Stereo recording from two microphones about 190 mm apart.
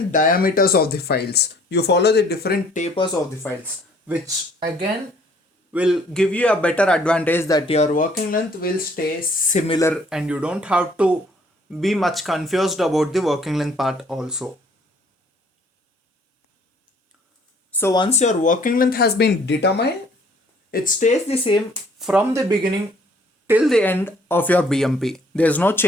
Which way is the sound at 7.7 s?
35° left (ahead or behind).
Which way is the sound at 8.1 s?
50° left (ahead or behind).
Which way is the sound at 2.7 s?
35° left (ahead or behind).